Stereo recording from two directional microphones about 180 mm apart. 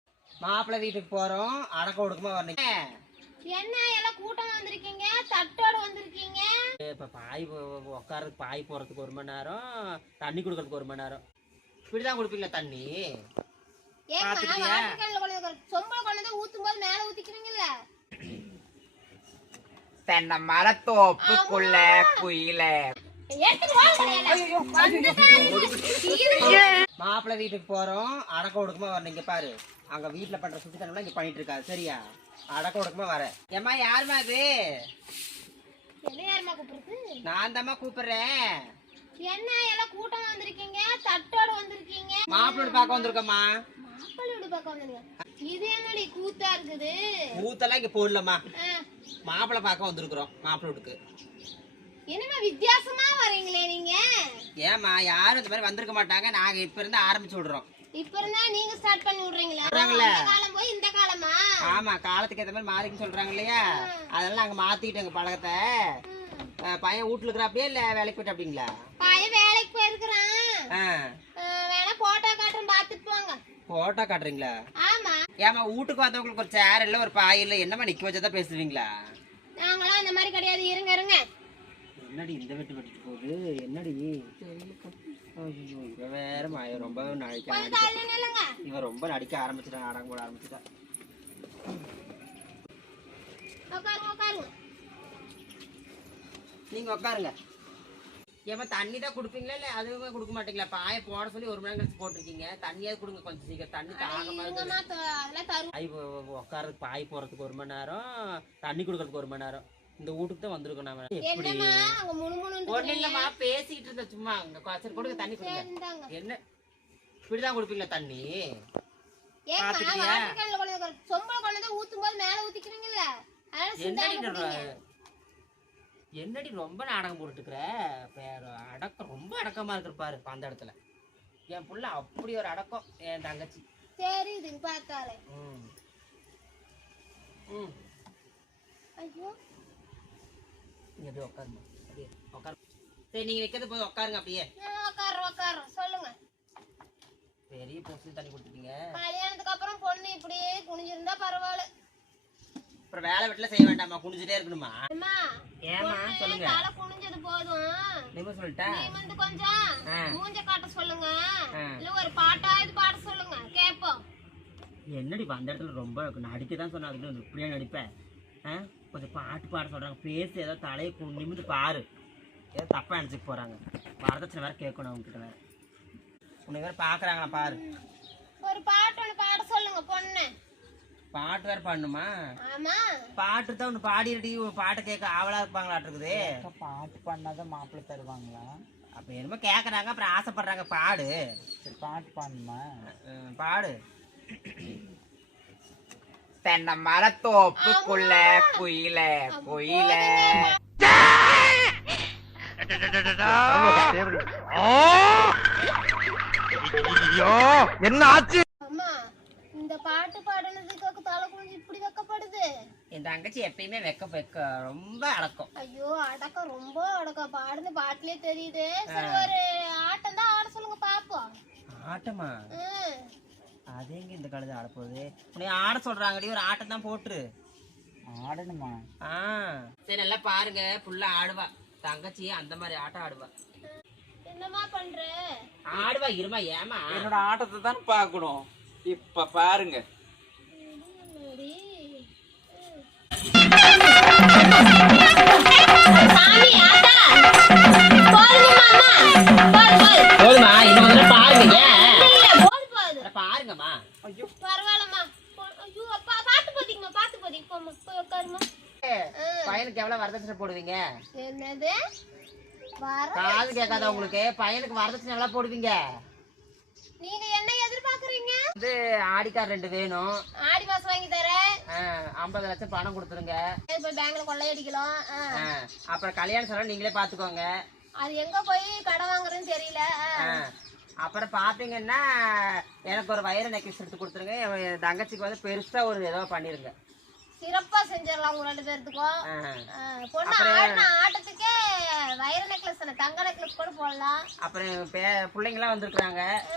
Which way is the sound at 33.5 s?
30° right (ahead or behind).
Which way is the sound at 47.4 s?
20° right (ahead or behind).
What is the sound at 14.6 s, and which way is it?
Speech, centre (ahead or behind).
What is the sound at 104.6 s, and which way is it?
Speech, 10° right (ahead or behind).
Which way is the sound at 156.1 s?
25° right (ahead or behind).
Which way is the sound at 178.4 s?
40° right (ahead or behind).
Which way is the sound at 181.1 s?
25° right (ahead or behind).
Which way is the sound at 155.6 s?
10° right (ahead or behind).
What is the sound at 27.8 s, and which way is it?
Speech, 20° right (ahead or behind).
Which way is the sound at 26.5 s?
5° right (ahead or behind).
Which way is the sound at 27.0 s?
15° right (ahead or behind).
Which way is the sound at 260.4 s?
15° right (ahead or behind).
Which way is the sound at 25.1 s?
65° right (ahead or behind).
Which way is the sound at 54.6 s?
25° right (ahead or behind).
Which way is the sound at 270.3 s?
30° right (ahead or behind).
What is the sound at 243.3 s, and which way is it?
Music, centre (ahead or behind).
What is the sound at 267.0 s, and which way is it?
A child's voice, 30° right (ahead or behind).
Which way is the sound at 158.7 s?
25° right (ahead or behind).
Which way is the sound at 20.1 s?
10° right (ahead or behind).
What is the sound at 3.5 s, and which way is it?
A child's voice, 45° right (ahead or behind).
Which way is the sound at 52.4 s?
40° right (ahead or behind).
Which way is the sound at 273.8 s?
25° right (ahead or behind).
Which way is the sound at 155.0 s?
25° right (ahead or behind).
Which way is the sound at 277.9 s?
25° right (ahead or behind).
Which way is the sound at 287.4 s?
25° right (ahead or behind).